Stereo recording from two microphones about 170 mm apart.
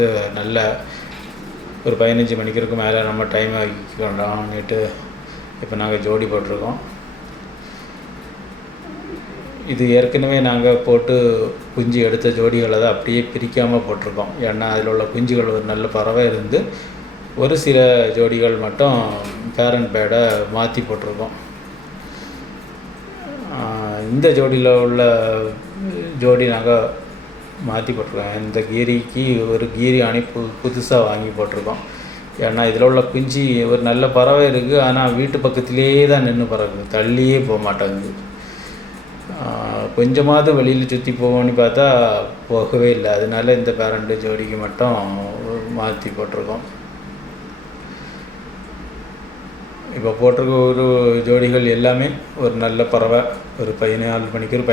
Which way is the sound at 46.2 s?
20° left (ahead or behind).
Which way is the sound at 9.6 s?
20° left (ahead or behind).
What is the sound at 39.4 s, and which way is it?
A man's voice, 20° left (ahead or behind).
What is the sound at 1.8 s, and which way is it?
Speech, 25° left (ahead or behind).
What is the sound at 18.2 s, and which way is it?
Speech, 20° left (ahead or behind).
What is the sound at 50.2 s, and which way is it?
A man's voice, 20° left (ahead or behind).